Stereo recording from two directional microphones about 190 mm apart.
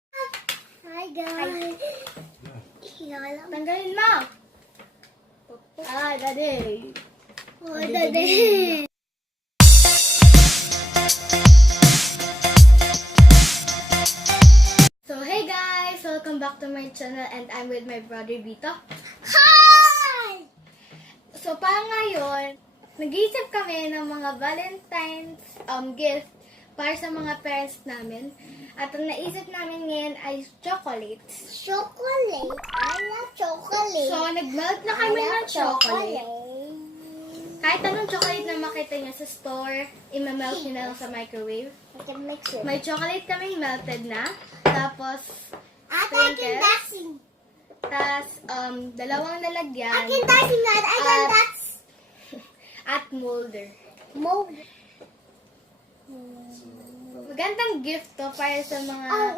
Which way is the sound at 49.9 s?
15° right (ahead or behind).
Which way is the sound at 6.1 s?
15° left (ahead or behind).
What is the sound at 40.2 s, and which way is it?
A woman's voice, 5° left (ahead or behind).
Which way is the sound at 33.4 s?
20° right (ahead or behind).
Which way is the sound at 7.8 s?
15° right (ahead or behind).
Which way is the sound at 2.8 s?
Centre (ahead or behind).